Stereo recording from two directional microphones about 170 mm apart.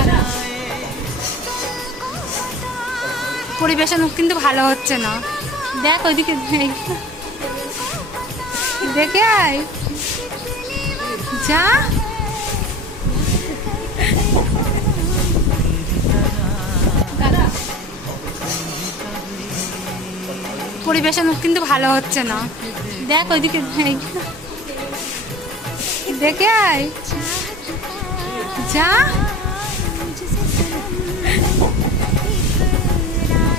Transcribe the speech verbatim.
পরিবেশন কিন্তু ভালো হচ্ছে না। দেখ ওইদিকে দেখে আয়, যা পরিবেশন কিন্তু ভালো হচ্ছে না। দেখ ওইদিকে দেখে আয়, যা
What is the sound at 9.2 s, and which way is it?
Speech, 10° right (ahead or behind).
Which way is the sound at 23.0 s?
25° right (ahead or behind).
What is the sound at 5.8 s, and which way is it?
Speech, 25° right (ahead or behind).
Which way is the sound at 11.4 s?
15° right (ahead or behind).